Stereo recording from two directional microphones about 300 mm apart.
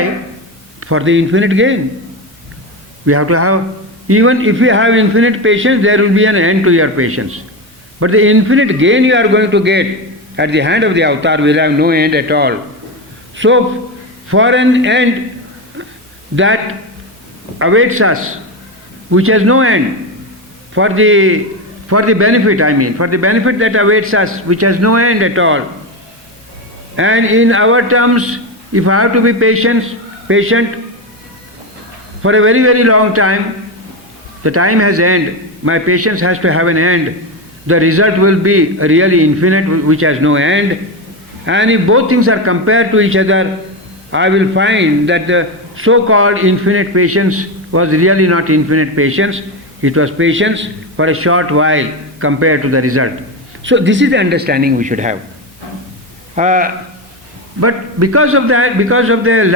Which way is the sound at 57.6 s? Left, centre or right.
Right.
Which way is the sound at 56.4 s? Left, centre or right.
Right.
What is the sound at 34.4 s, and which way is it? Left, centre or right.
A man's voice, right.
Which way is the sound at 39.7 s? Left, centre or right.
Right.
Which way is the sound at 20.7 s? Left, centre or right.
Right.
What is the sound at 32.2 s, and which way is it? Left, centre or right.
A man's voice, right.